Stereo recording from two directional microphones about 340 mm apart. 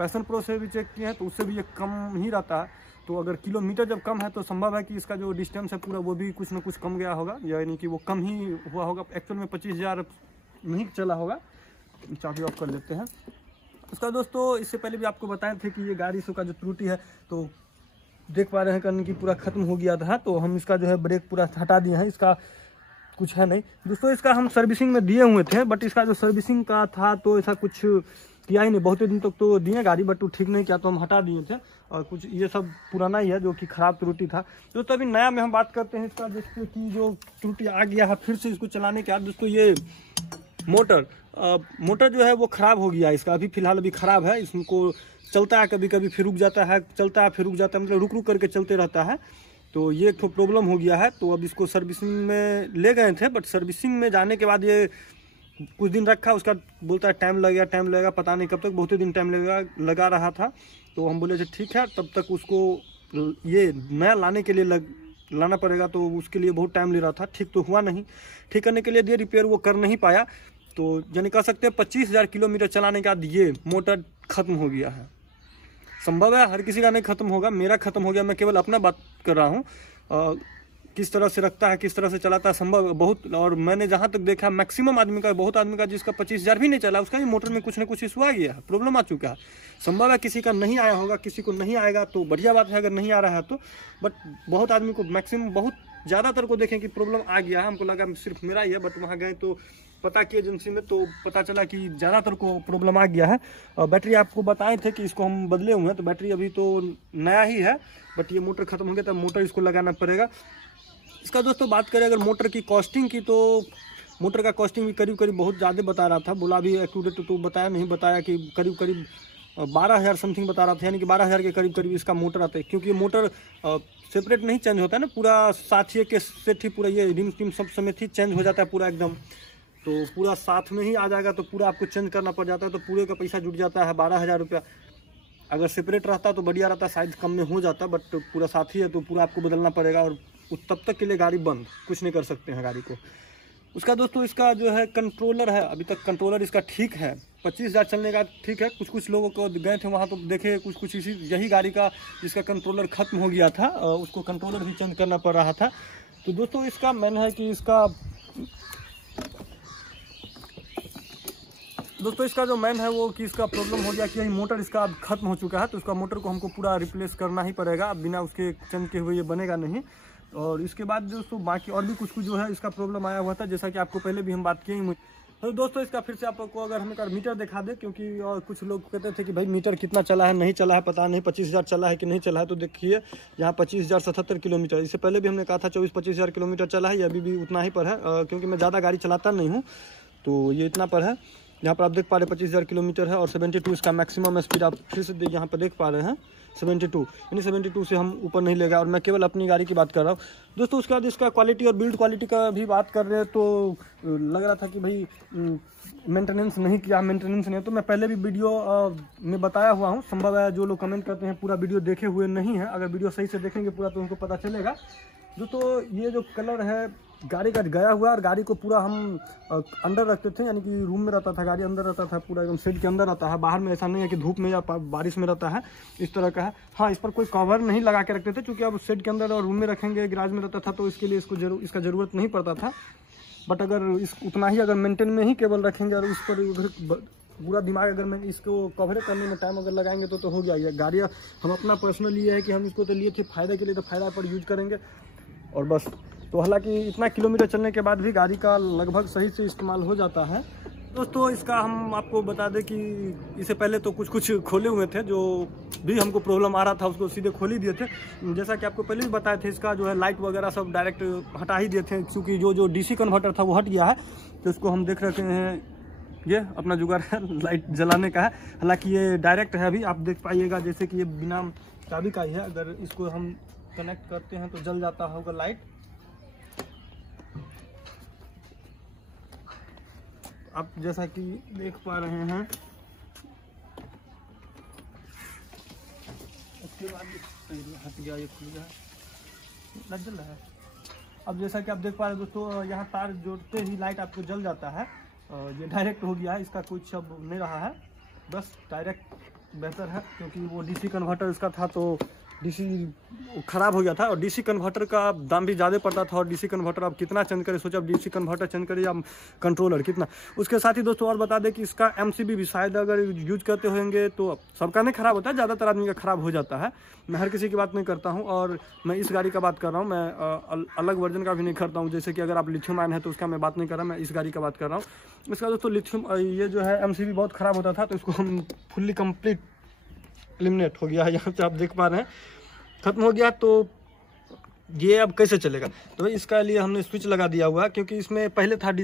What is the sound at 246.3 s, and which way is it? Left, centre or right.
Speech, centre.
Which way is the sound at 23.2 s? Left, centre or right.
Centre.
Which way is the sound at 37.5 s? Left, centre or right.
Right.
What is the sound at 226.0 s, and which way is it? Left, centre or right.
Speech, centre.